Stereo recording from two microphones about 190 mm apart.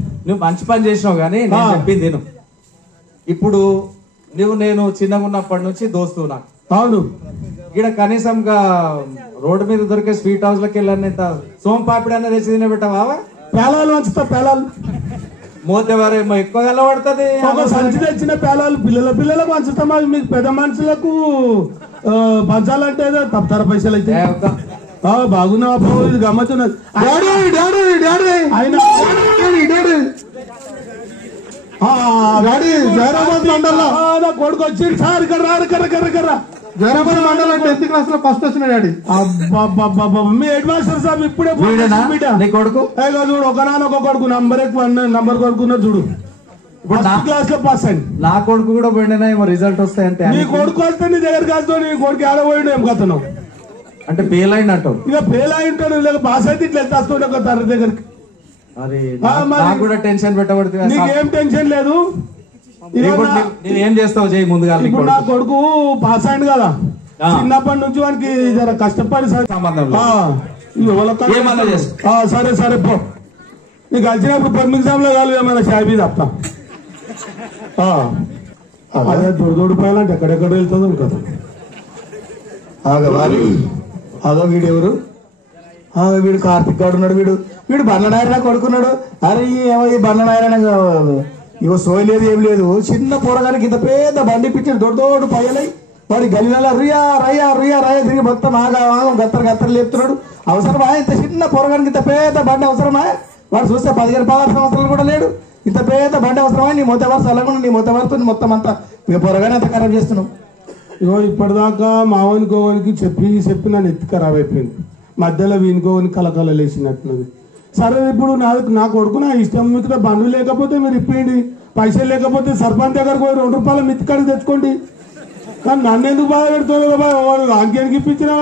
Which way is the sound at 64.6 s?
45° left (ahead or behind).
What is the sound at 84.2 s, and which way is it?
A man's voice, 35° left (ahead or behind).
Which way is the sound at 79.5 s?
45° left (ahead or behind).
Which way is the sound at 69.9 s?
40° left (ahead or behind).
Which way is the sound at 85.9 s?
40° left (ahead or behind).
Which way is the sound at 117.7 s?
45° left (ahead or behind).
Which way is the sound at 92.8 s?
40° left (ahead or behind).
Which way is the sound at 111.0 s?
40° left (ahead or behind).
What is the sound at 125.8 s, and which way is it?
A man's voice, 45° left (ahead or behind).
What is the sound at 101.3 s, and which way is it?
A man's voice, 45° left (ahead or behind).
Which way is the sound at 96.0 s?
45° left (ahead or behind).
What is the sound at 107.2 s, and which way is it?
A man's voice, 40° left (ahead or behind).